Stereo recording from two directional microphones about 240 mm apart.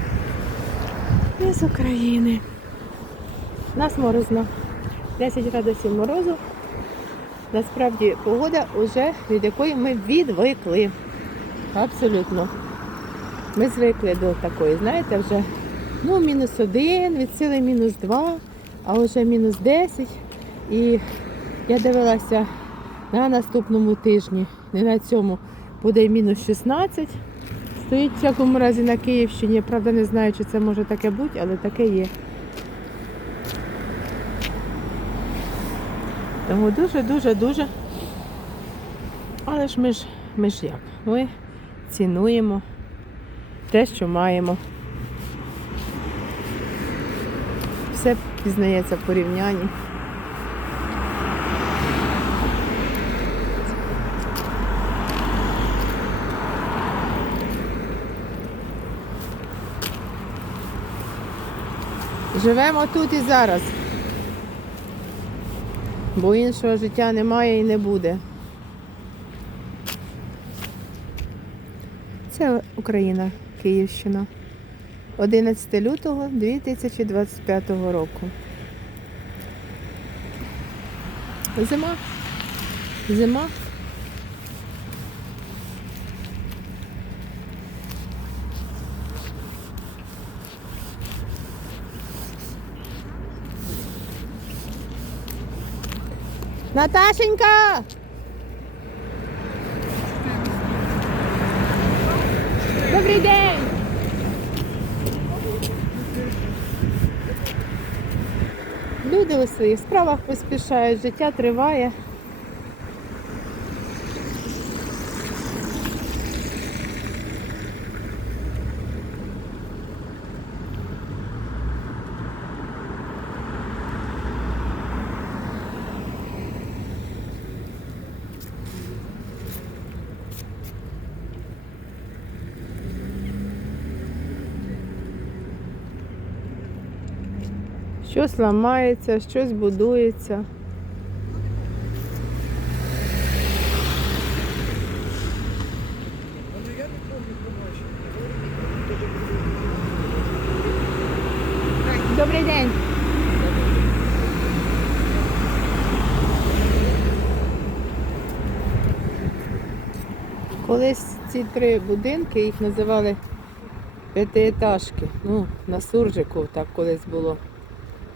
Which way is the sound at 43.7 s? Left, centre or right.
Centre.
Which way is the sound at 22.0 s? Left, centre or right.
Centre.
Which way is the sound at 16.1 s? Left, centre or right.
Centre.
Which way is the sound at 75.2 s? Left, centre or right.
Centre.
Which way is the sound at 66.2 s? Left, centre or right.
Centre.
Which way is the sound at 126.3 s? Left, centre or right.
Right.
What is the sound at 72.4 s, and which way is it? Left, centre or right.
A woman's voice, centre.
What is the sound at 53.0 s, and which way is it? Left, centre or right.
Vehicle, left.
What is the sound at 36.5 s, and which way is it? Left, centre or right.
Speech, centre.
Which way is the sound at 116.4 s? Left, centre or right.
Right.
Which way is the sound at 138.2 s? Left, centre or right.
Centre.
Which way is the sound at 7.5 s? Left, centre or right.
Centre.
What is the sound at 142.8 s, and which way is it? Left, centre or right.
Vehicle, right.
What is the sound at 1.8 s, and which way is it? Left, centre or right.
Speech, centre.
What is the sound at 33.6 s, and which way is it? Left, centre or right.
Vehicle, right.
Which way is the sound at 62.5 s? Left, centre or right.
Centre.